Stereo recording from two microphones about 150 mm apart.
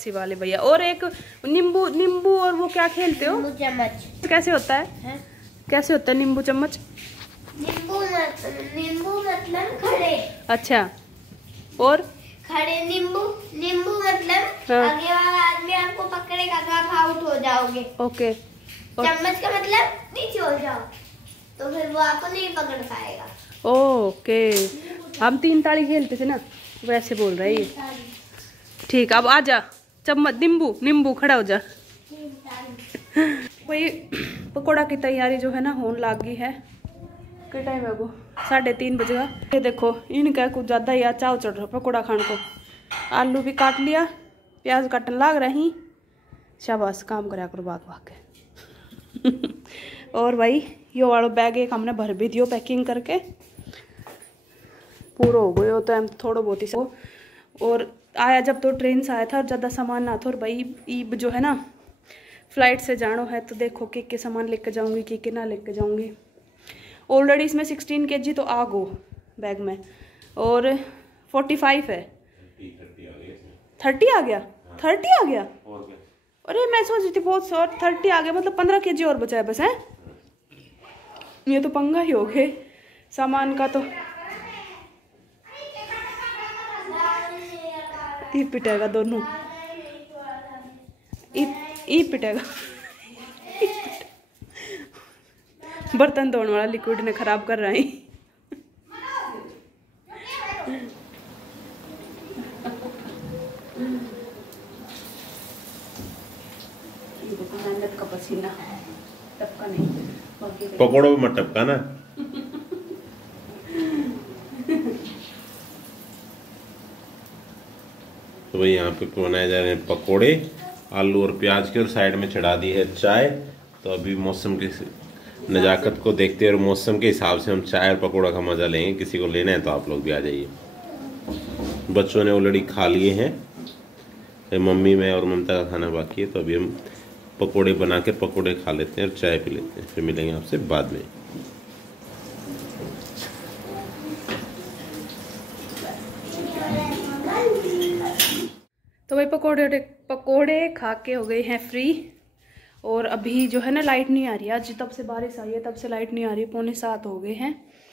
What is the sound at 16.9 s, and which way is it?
A woman's voice, centre (ahead or behind).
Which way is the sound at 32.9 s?
5° left (ahead or behind).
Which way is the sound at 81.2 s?
Centre (ahead or behind).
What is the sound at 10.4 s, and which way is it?
A woman's voice, 5° left (ahead or behind).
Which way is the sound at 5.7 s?
20° left (ahead or behind).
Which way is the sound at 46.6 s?
5° left (ahead or behind).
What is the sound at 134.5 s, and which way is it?
Speech, centre (ahead or behind).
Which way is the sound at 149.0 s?
Centre (ahead or behind).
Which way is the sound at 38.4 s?
10° right (ahead or behind).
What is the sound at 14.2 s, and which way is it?
A woman's voice, centre (ahead or behind).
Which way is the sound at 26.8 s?
10° right (ahead or behind).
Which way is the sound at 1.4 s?
15° left (ahead or behind).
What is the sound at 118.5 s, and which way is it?
Speech, 5° left (ahead or behind).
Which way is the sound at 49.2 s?
Centre (ahead or behind).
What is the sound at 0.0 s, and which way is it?
A woman's voice, 5° right (ahead or behind).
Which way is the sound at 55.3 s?
10° left (ahead or behind).